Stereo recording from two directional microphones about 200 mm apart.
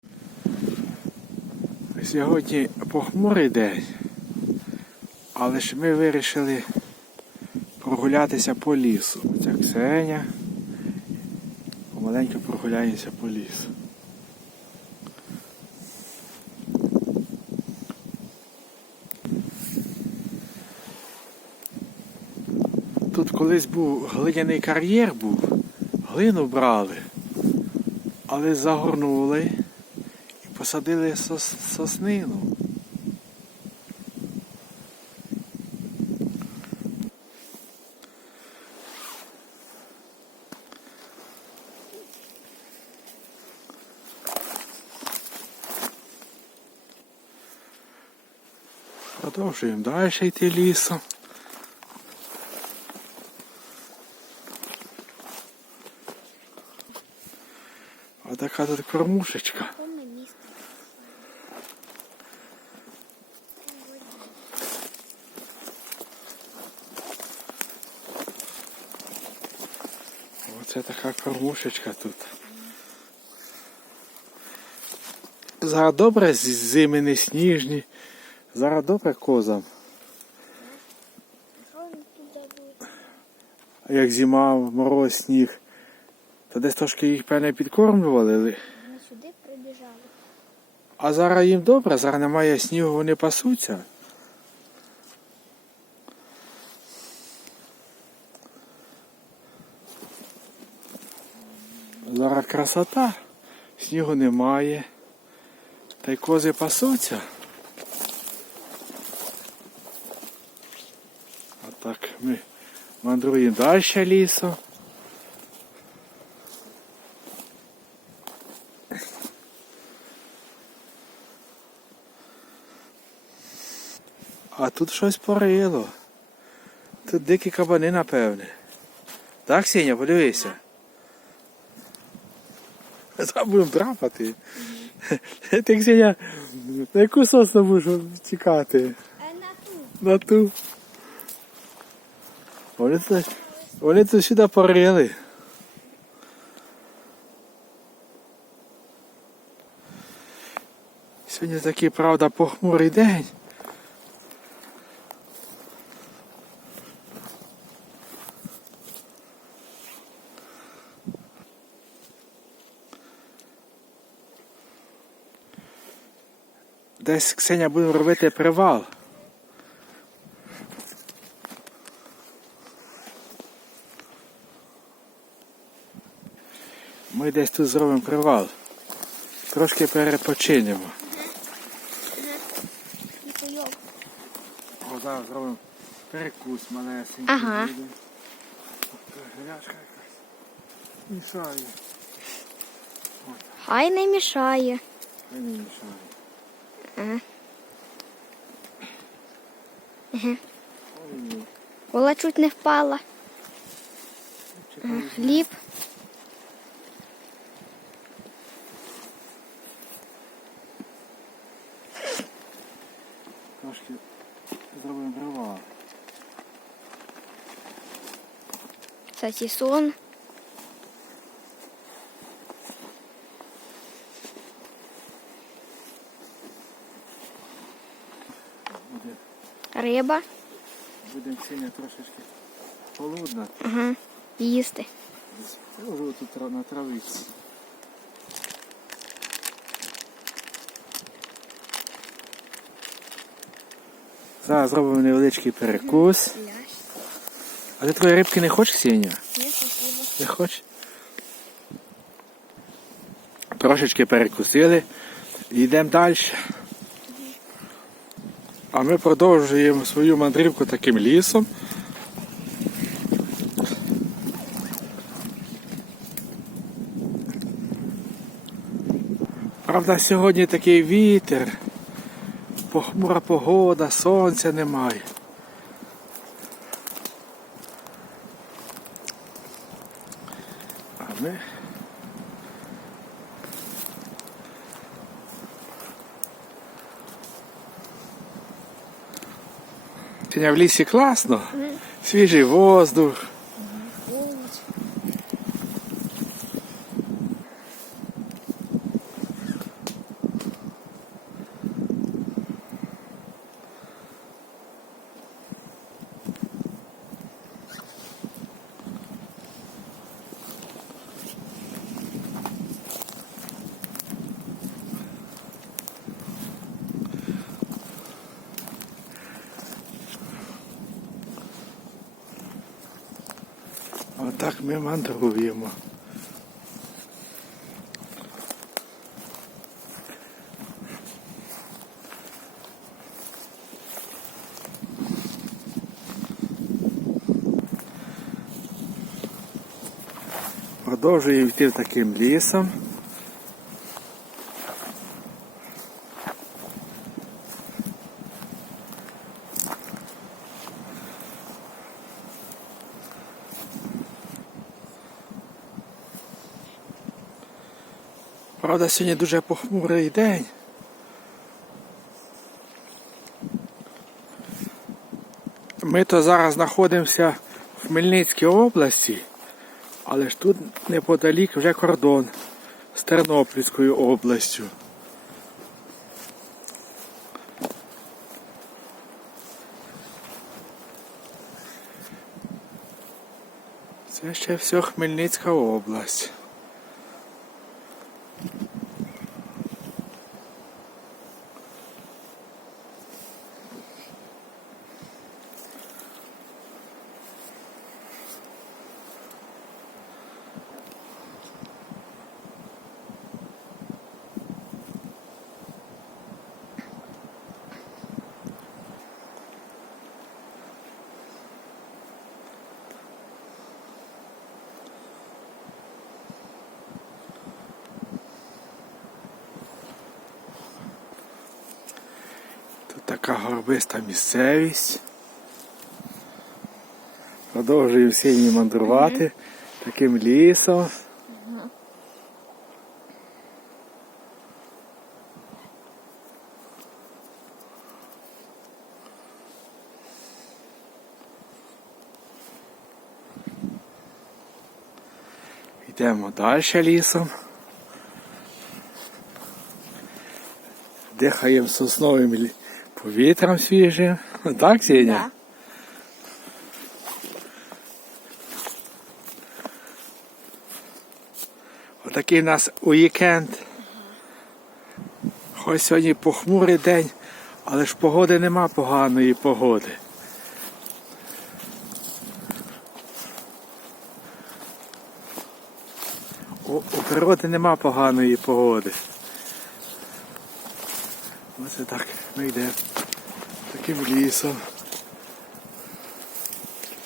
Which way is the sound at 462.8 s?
5° right (ahead or behind).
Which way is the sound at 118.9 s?
55° left (ahead or behind).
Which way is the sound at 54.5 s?
10° right (ahead or behind).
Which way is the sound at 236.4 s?
20° left (ahead or behind).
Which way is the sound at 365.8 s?
Centre (ahead or behind).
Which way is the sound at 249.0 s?
35° right (ahead or behind).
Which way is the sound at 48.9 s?
5° left (ahead or behind).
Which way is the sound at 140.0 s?
Centre (ahead or behind).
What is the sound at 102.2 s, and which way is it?
Speech, 20° right (ahead or behind).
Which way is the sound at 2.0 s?
5° left (ahead or behind).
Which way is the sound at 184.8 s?
Centre (ahead or behind).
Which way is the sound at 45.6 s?
15° right (ahead or behind).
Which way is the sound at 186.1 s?
5° left (ahead or behind).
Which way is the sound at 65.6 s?
15° right (ahead or behind).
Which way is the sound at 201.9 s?
Centre (ahead or behind).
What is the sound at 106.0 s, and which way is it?
Speech, 5° right (ahead or behind).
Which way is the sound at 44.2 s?
15° right (ahead or behind).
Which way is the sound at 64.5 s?
Centre (ahead or behind).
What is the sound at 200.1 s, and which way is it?
A woman's voice, centre (ahead or behind).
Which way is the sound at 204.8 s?
Centre (ahead or behind).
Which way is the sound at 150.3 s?
Centre (ahead or behind).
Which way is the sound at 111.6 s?
5° right (ahead or behind).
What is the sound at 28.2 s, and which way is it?
Speech, 5° right (ahead or behind).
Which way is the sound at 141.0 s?
Centre (ahead or behind).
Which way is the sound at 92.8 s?
Centre (ahead or behind).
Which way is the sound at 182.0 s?
60° right (ahead or behind).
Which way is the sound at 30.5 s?
Centre (ahead or behind).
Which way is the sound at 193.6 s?
Centre (ahead or behind).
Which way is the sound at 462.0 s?
5° right (ahead or behind).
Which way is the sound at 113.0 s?
5° right (ahead or behind).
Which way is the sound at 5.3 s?
Centre (ahead or behind).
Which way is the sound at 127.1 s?
Centre (ahead or behind).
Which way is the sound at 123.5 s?
Centre (ahead or behind).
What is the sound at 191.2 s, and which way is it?
Speech, 15° left (ahead or behind).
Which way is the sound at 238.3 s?
Centre (ahead or behind).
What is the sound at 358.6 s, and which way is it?
Speech, centre (ahead or behind).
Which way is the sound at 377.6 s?
Centre (ahead or behind).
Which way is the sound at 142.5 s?
10° right (ahead or behind).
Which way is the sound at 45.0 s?
Centre (ahead or behind).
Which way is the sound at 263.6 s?
20° right (ahead or behind).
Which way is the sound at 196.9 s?
Centre (ahead or behind).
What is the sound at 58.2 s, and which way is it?
Speech, centre (ahead or behind).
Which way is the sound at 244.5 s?
10° right (ahead or behind).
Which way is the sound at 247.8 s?
10° right (ahead or behind).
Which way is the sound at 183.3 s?
35° right (ahead or behind).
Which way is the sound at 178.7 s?
20° right (ahead or behind).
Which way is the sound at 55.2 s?
Centre (ahead or behind).